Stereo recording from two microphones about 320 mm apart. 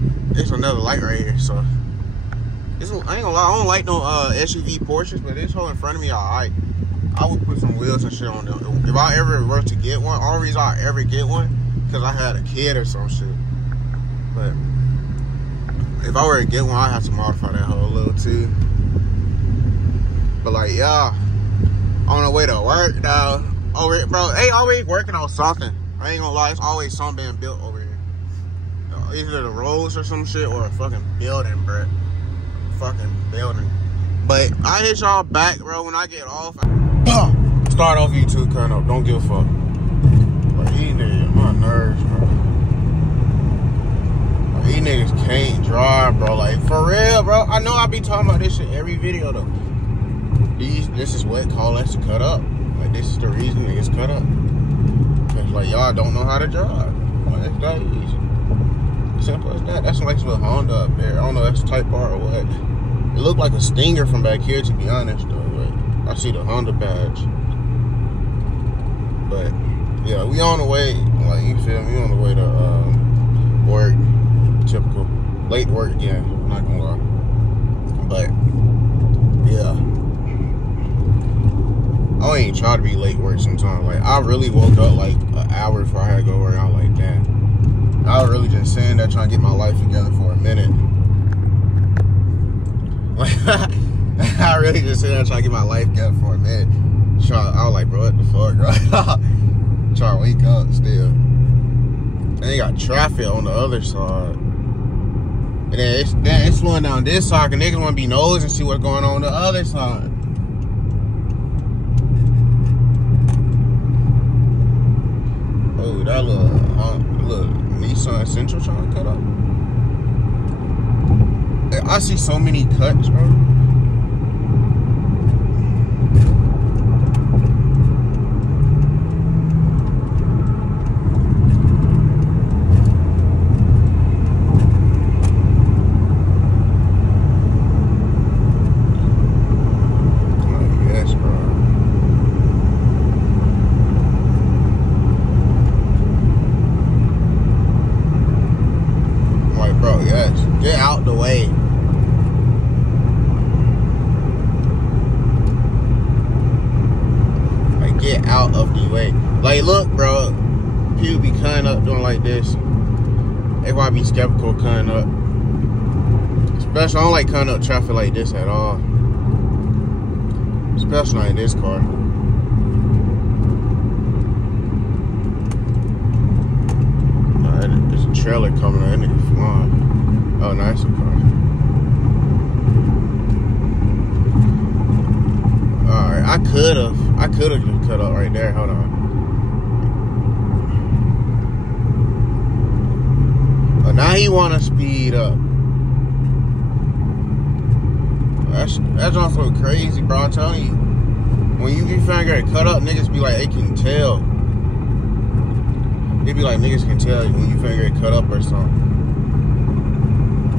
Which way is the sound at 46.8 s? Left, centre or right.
Centre.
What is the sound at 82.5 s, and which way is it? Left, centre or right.
Speech, centre.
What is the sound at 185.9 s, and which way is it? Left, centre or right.
Speech, centre.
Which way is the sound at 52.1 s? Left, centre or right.
Centre.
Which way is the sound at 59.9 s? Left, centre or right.
Centre.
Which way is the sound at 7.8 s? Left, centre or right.
Right.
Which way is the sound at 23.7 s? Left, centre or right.
Right.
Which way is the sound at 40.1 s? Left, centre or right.
Centre.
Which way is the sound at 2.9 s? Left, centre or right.
Right.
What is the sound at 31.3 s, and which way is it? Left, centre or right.
Speech, centre.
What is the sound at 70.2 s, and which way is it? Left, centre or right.
Speech, centre.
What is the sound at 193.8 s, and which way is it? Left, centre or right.
Speech, centre.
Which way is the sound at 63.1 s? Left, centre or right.
Centre.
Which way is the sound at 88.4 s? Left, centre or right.
Centre.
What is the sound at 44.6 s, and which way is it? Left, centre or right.
Speech, centre.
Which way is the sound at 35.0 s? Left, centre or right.
Centre.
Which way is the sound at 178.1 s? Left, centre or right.
Centre.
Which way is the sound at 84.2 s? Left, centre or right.
Centre.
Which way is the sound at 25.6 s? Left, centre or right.
Right.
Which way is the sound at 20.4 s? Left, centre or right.
Right.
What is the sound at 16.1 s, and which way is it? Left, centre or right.
Speech, centre.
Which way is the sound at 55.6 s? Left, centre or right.
Centre.